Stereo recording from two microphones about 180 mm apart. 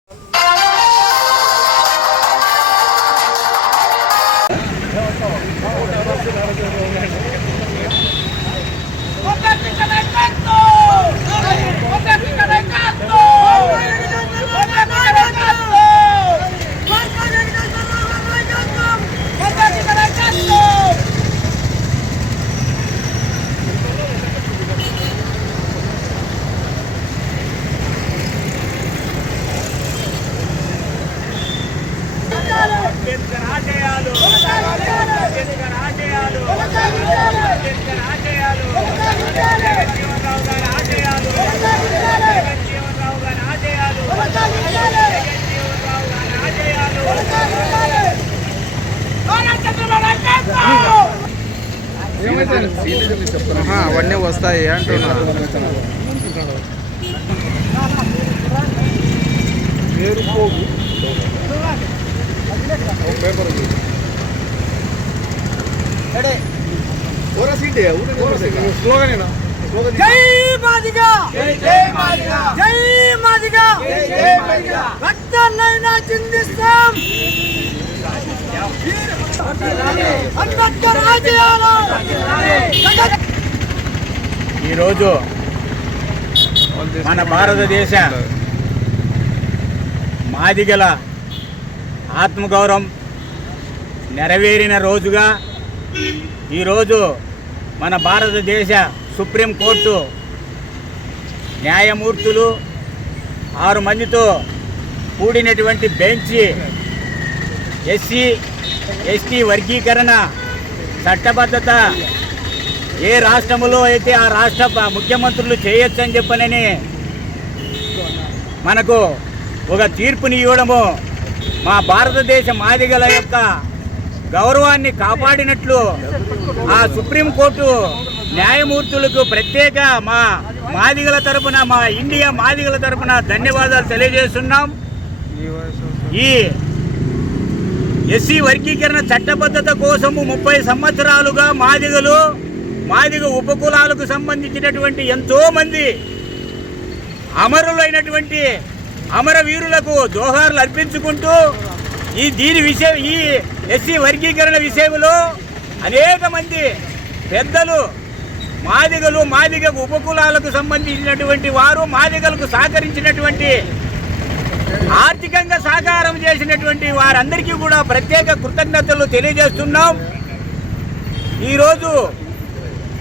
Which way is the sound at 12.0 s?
5° right (ahead or behind).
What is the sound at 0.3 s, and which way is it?
Music, 55° left (ahead or behind).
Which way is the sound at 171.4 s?
5° right (ahead or behind).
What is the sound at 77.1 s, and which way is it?
Speech, 30° right (ahead or behind).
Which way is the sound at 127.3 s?
10° right (ahead or behind).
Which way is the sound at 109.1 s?
10° right (ahead or behind).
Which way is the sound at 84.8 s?
10° right (ahead or behind).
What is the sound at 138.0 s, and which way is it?
Speech, 5° right (ahead or behind).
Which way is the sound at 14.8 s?
5° left (ahead or behind).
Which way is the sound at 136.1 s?
5° right (ahead or behind).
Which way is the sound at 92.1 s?
5° right (ahead or behind).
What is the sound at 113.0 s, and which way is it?
Speech, 10° right (ahead or behind).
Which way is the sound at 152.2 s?
5° right (ahead or behind).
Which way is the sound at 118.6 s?
10° right (ahead or behind).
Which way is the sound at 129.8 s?
5° right (ahead or behind).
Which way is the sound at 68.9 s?
75° right (ahead or behind).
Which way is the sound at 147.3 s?
5° right (ahead or behind).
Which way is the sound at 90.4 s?
10° right (ahead or behind).